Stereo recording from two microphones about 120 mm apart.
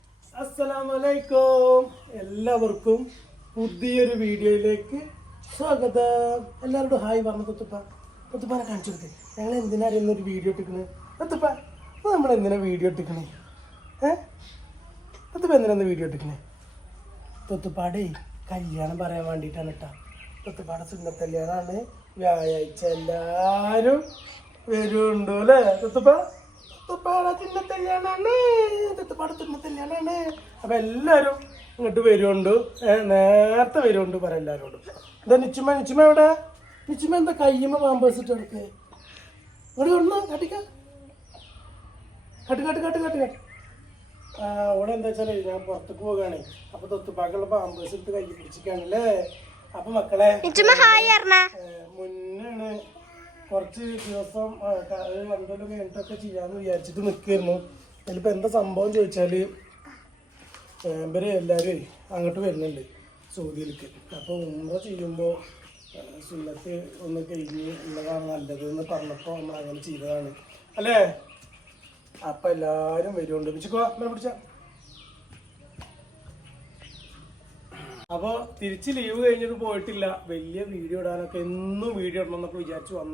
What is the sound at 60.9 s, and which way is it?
Speech, 5° right (ahead or behind).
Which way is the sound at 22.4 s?
25° right (ahead or behind).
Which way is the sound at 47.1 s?
20° right (ahead or behind).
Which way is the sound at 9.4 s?
20° right (ahead or behind).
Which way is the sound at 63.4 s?
Centre (ahead or behind).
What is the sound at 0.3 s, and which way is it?
Speech, 10° right (ahead or behind).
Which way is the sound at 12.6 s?
25° right (ahead or behind).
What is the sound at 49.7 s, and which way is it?
A woman's voice, 20° right (ahead or behind).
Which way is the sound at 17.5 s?
20° right (ahead or behind).